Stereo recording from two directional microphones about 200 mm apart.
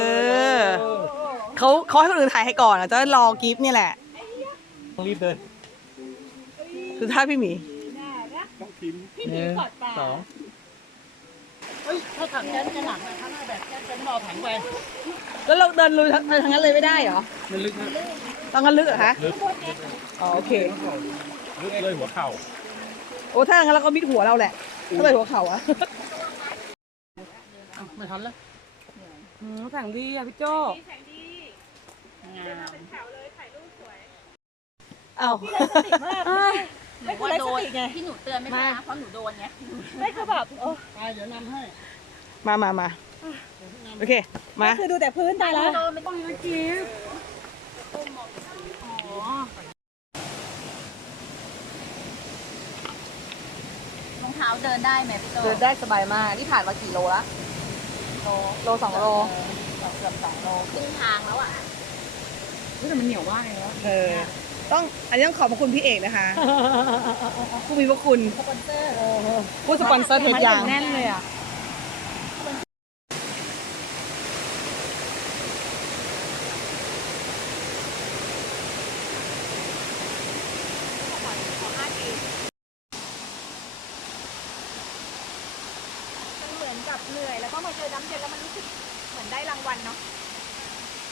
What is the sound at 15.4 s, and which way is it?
A man's voice, 35° left (ahead or behind).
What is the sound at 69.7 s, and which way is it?
Speech, 30° right (ahead or behind).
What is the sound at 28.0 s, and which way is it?
Speech, 20° right (ahead or behind).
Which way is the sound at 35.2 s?
15° left (ahead or behind).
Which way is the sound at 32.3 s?
35° right (ahead or behind).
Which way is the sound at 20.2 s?
50° left (ahead or behind).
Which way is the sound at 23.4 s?
40° left (ahead or behind).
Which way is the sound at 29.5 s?
20° right (ahead or behind).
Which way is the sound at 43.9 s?
35° left (ahead or behind).